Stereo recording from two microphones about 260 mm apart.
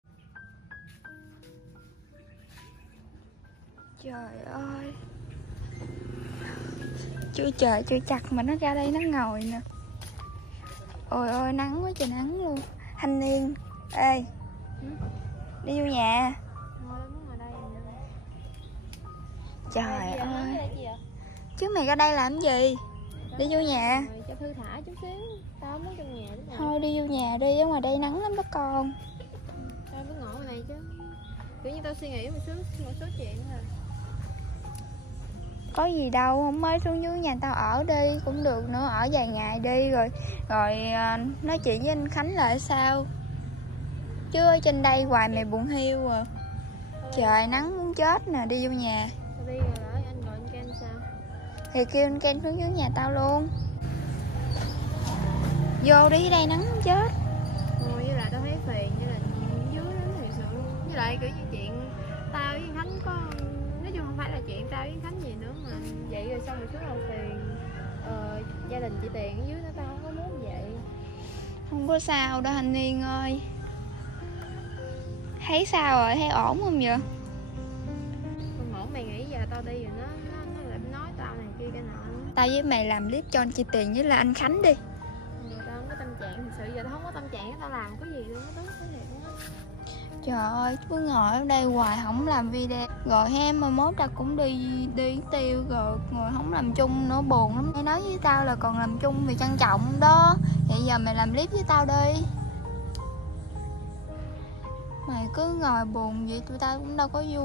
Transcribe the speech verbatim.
Trời ơi, chưa trời chưa chặt mà nó ra đây nó ngồi nè. Ôi ôi nắng quá trời nắng luôn. Thanh niên, ê, ừ? Đi vô nhà. Trời ơi, chứ mày ra đây làm gì? Đi vô nhà. Cho thư thả chút xíu, tao không muốn trong nhà. Thôi đi vô nhà đi, ở ngoài đây nắng lắm đó con. Tao mới ngồi này chứ. Kiểu như tao suy nghĩ một số, một số chuyện thôi. Có gì đâu, không mới xuống dưới nhà tao ở đi cũng được nữa, ở vài ngày đi rồi rồi nói chuyện với anh Khánh lại sao? Chứ ở trên đây hoài mày buồn hiu à. Trời nắng muốn chết nè, đi vô nhà. Đi rồi đó, anh gọi anh Ken sao? Thì kêu anh Ken xuống dưới nhà tao luôn. Vô đi, đây nắng muốn chết. Ôi với lại tao thấy phiền, với lại dưới đó thật sự luôn. Với lại kiểu như chuyện tao với anh Khánh có, nói chung không phải là chuyện tao với anh Khánh gì nữa mà. Vậy rồi xong rồi xuống đầu phiền ờ, gia đình chị Tiền ở dưới đó, tao không có muốn vậy. Không có sao đâu Thanh Niên ơi. Thấy sao rồi, thấy ổn không vậy? Không ổn, mày nghĩ giờ tao đi rồi nó, nó, nó lại nói tao này kia cái nọ. Tao với mày làm clip cho anh chị Tiền với là anh Khánh đi. Ừ, tao không có tâm trạng, thật sự giờ tao không có tâm trạng, tao làm cái gì luôn á, đúng cái thiệt luôn á. Trời ơi, cứ ngồi ở đây hoài không làm video. Rồi he mà mốt tao cũng đi đi tiêu rồi ngồi không làm chung nữa, buồn lắm. Mày nói với tao là còn làm chung vì trân trọng đó. Vậy giờ mày làm clip với tao đi. Mày cứ ngồi buồn vậy tụi tao cũng đâu có vui.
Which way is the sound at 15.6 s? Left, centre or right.
Centre.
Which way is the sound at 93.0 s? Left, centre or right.
Left.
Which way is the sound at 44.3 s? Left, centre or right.
Centre.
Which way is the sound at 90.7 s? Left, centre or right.
Left.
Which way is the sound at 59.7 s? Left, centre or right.
Left.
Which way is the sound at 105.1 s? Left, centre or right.
Centre.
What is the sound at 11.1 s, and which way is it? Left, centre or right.
A woman's voice, centre.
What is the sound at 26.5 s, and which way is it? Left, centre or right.
A woman's voice, centre.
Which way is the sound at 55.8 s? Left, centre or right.
Left.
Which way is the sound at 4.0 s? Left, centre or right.
Centre.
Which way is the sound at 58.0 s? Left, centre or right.
Centre.